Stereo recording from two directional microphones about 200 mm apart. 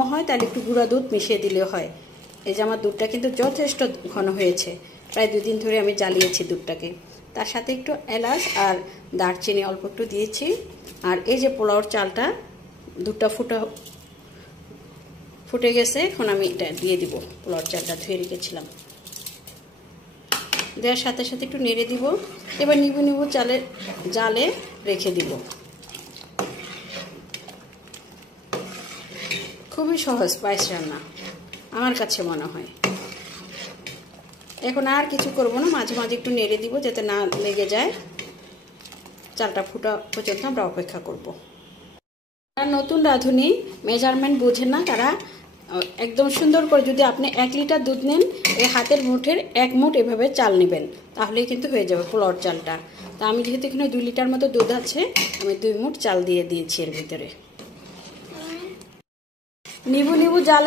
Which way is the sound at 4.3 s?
10° left (ahead or behind).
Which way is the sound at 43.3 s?
20° left (ahead or behind).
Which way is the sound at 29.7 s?
20° left (ahead or behind).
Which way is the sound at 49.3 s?
15° left (ahead or behind).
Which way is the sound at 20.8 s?
20° left (ahead or behind).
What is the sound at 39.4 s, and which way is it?
A woman's voice, 20° left (ahead or behind).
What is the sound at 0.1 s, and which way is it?
A woman's voice, 15° left (ahead or behind).